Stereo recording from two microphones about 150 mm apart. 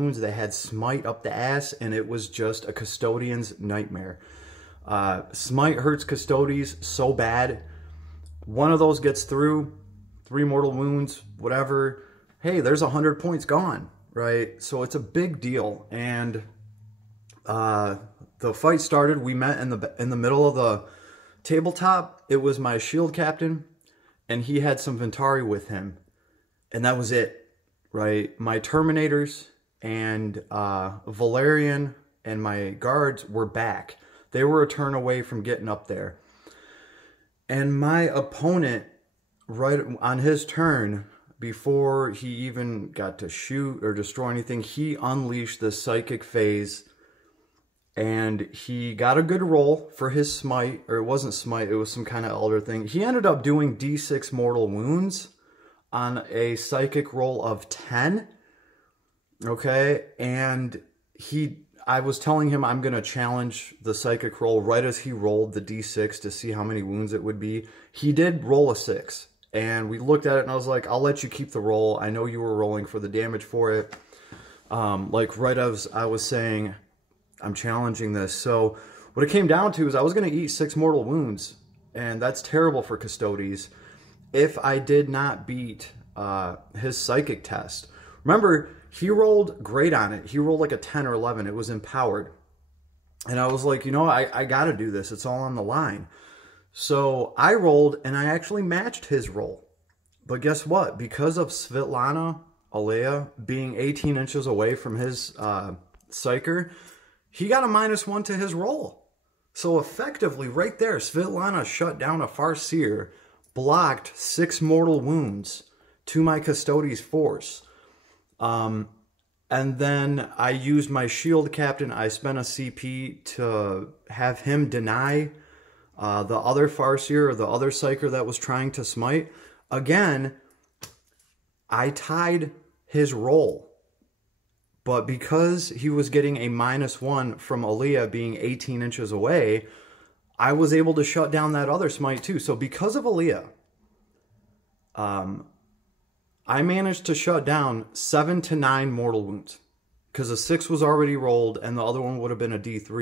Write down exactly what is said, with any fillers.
They had Smite up the ass, and it was just a custodian's nightmare. Uh, Smite hurts custodians so bad. One of those gets through, three mortal wounds, whatever. Hey, there's a hundred points gone, right? So it's a big deal. And uh, the fight started. We met in the in the middle of the tabletop. It was my shield captain, and he had some Ventari with him, and that was it, right? My Terminators and uh, Valerian and my guards were back. They were a turn away from getting up there. And my opponent, right on his turn, before he even got to shoot or destroy anything, he unleashed the Psychic Phase. And he got a good roll for his Smite. Or it wasn't Smite, it was some kind of Elder thing. He ended up doing D six mortal wounds on a Psychic roll of ten. Okay, and he, I was telling him I'm going to challenge the Psychic roll right as he rolled the D six to see how many wounds it would be. He did roll a six, and we looked at it, and I was like, I'll let you keep the roll. I know you were rolling for the damage for it. Um, like right as I was saying, I'm challenging this. So what it came down to is I was going to eat six mortal wounds, and that's terrible for Custodes if I did not beat uh, his Psychic test. Remember, he rolled great on it. He rolled like a ten or eleven. It was empowered. And I was like, you know, I, I got to do this. It's all on the line. So I rolled, and I actually matched his roll. But guess what? Because of Svetlana Alea being eighteen inches away from his uh, Psyker, he got a minus one to his roll. So effectively, right there, Svetlana shut down a Farseer, blocked six mortal wounds to my Custodes force. Um, and then I used my shield captain. I spent a C P to have him deny uh, the other Farseer or the other Psyker that was trying to smite. Again, I tied his roll. But because he was getting a minus one from Alea being eighteen inches away, I was able to shut down that other smite too. So because of Alea, um... I managed to shut down seven to nine mortal wounds because a six was already rolled and the other one would have been a D three.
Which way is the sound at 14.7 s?
40° right (ahead or behind).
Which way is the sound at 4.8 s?
50° right (ahead or behind).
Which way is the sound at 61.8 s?
35° right (ahead or behind).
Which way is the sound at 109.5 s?
50° right (ahead or behind).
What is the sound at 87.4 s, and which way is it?
Speech, 45° right (ahead or behind).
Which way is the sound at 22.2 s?
45° right (ahead or behind).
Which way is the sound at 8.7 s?
40° right (ahead or behind).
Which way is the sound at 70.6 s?
45° right (ahead or behind).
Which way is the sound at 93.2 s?
45° right (ahead or behind).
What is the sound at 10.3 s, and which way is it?
Speech, 30° right (ahead or behind).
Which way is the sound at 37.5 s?
55° right (ahead or behind).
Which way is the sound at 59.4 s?
45° right (ahead or behind).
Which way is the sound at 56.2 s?
30° right (ahead or behind).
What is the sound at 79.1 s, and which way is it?
Speech, 50° right (ahead or behind).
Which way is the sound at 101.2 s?
45° right (ahead or behind).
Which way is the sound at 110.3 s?
60° right (ahead or behind).